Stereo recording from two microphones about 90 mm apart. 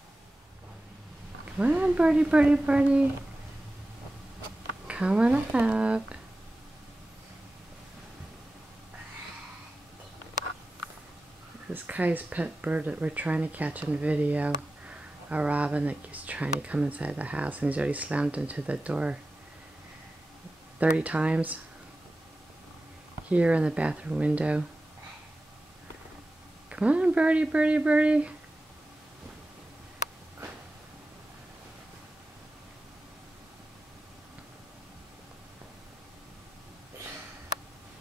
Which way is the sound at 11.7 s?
20° right (ahead or behind).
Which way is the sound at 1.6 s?
15° right (ahead or behind).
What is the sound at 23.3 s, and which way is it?
Speech, 15° right (ahead or behind).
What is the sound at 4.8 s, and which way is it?
Speech, 10° right (ahead or behind).